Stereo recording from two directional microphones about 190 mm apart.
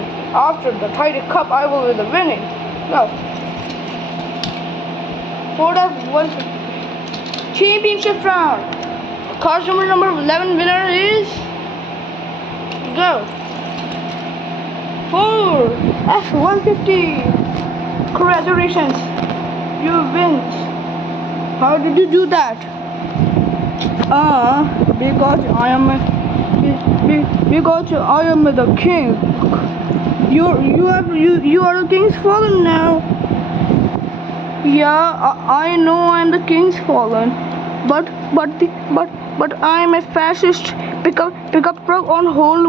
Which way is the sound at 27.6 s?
30° right (ahead or behind).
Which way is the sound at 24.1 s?
10° right (ahead or behind).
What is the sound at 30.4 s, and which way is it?
Speech, 15° right (ahead or behind).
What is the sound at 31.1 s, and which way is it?
Speech, 5° right (ahead or behind).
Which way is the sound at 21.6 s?
15° right (ahead or behind).